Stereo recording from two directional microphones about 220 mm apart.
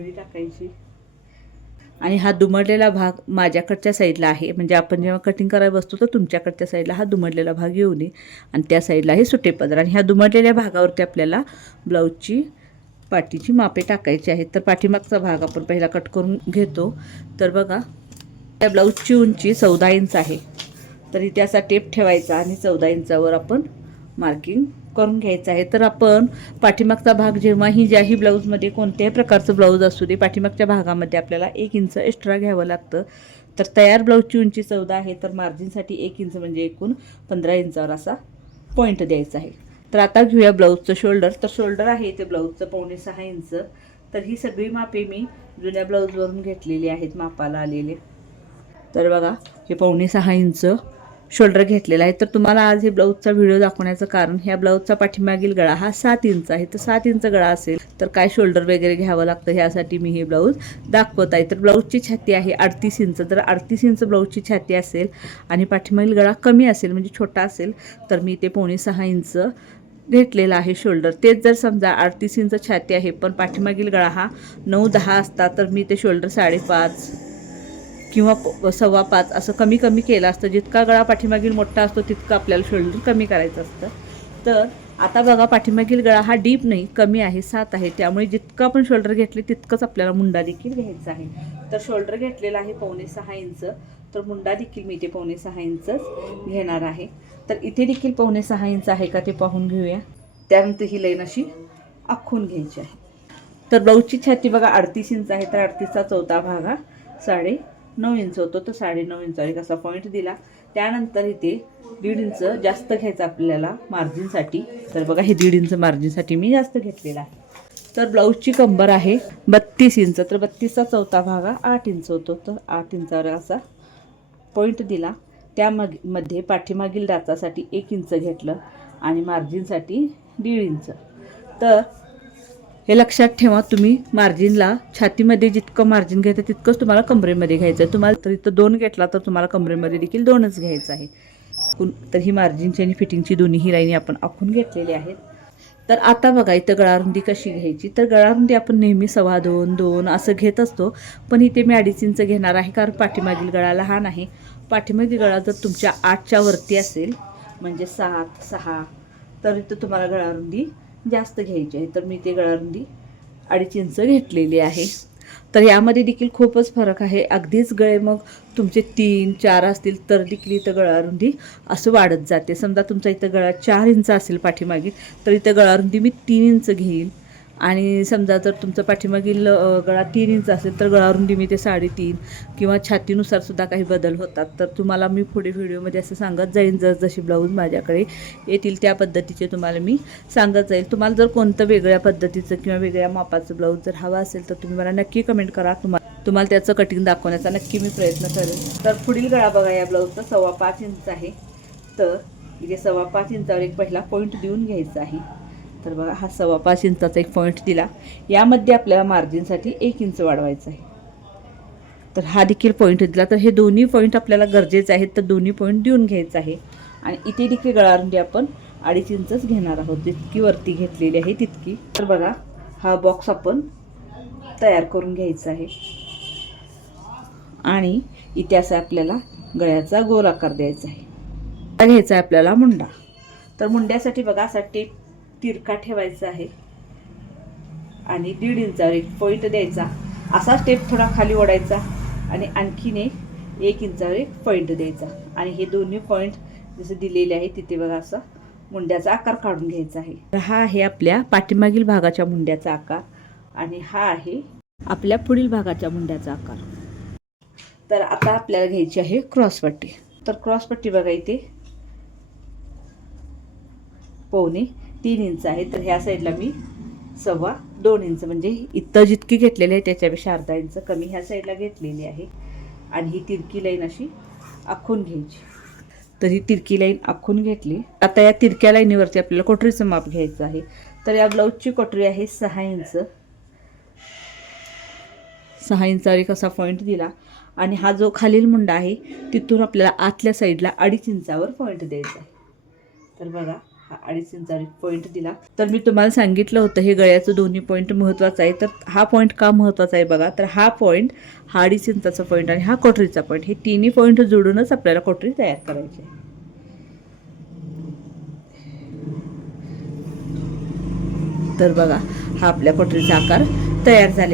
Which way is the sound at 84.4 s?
50° right (ahead or behind).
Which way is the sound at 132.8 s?
50° right (ahead or behind).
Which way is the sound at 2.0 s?
50° right (ahead or behind).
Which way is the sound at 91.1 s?
40° right (ahead or behind).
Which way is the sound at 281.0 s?
40° right (ahead or behind).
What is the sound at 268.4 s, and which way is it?
A woman's voice, 55° right (ahead or behind).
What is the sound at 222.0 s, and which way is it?
Speech, 40° right (ahead or behind).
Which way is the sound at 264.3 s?
40° right (ahead or behind).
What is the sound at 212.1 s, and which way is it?
Speech, 50° right (ahead or behind).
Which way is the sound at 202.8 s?
40° right (ahead or behind).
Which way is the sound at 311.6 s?
50° right (ahead or behind).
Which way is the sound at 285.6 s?
55° right (ahead or behind).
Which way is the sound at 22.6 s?
55° right (ahead or behind).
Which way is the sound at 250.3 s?
55° right (ahead or behind).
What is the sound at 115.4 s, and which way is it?
Speech, 55° right (ahead or behind).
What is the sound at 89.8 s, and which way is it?
Speech, 55° right (ahead or behind).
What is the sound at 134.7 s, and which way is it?
Speech, 50° right (ahead or behind).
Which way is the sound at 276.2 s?
50° right (ahead or behind).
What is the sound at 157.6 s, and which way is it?
A woman's voice, 55° right (ahead or behind).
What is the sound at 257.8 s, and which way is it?
Speech, 35° right (ahead or behind).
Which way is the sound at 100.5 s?
40° right (ahead or behind).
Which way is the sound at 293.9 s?
35° right (ahead or behind).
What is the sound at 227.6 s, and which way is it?
Speech, 55° right (ahead or behind).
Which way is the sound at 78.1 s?
50° right (ahead or behind).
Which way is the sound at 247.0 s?
40° right (ahead or behind).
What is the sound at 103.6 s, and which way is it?
Speech, 55° right (ahead or behind).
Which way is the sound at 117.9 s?
50° right (ahead or behind).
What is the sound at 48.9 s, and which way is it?
Speech, 55° right (ahead or behind).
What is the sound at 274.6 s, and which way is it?
A woman's voice, 20° right (ahead or behind).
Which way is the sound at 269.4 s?
50° right (ahead or behind).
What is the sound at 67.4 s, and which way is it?
Speech, 50° right (ahead or behind).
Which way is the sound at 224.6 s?
40° right (ahead or behind).